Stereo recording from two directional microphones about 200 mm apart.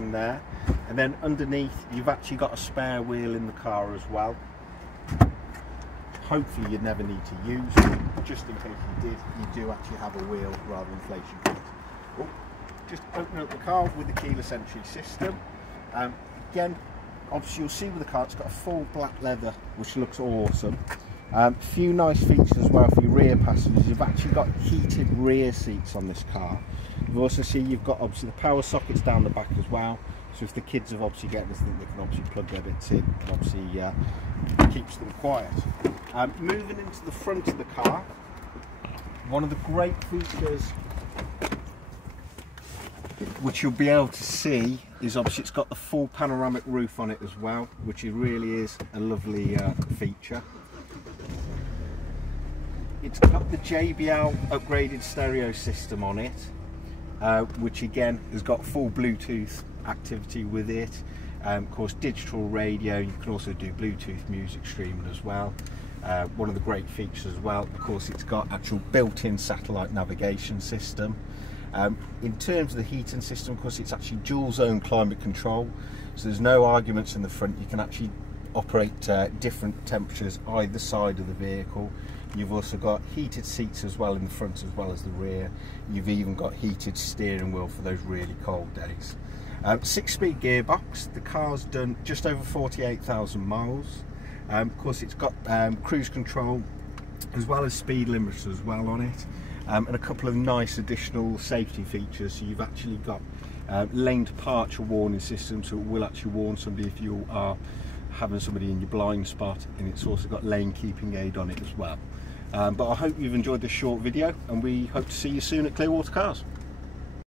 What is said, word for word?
there, and then underneath you've actually got a spare wheel in the car as well. Hopefully you'd never need to use, just in case you did, you do actually have a wheel rather than inflation kit. Oh, just open up the car with the keyless entry system. Um, again, obviously you'll see with the car it's got a full black leather which looks awesome. A um, few nice features as well for your rear passengers. You've actually got heated rear seats on this car. You also see you've got obviously the power sockets down the back as well, so if the kids have obviously getting this thing, they can obviously plug their bits in, and obviously uh, keeps them quiet. Um, moving into the front of the car, one of the great features which you'll be able to see is obviously it's got the full panoramic roof on it as well, which it really is a lovely uh, feature. It's got the J B L upgraded stereo system on it, uh, which again has got full Bluetooth activity with it. Um, of course, digital radio, you can also do Bluetooth music streaming as well. Uh, one of the great features as well, of course, it's got actual built-in satellite navigation system. Um, in terms of the heating system, of course, it's actually dual zone climate control, so there's no arguments in the front. You can actually operate uh, different temperatures either side of the vehicle. You've also got heated seats as well in the front as well as the rear. You've even got heated steering wheel for those really cold days. Um, six-speed gearbox. The car's done just over forty-eight thousand miles. Um, of course, it's got um, cruise control as well as speed limits as well on it, um, and a couple of nice additional safety features. So you've actually got uh, lane departure warning system, so it will actually warn somebody if you are having somebody in your blind spot, and it's also got lane keeping aid on it as well. Um, but I hope you've enjoyed this short video, and we hope to see you soon at Clearwater Cars.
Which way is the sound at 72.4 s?
20° right (ahead or behind).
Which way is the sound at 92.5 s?
30° right (ahead or behind).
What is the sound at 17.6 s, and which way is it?
Speech, 15° right (ahead or behind).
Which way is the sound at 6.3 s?
35° right (ahead or behind).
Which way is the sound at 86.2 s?
25° right (ahead or behind).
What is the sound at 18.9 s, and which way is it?
Speech, 30° right (ahead or behind).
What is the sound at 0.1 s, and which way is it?
Speech, centre (ahead or behind).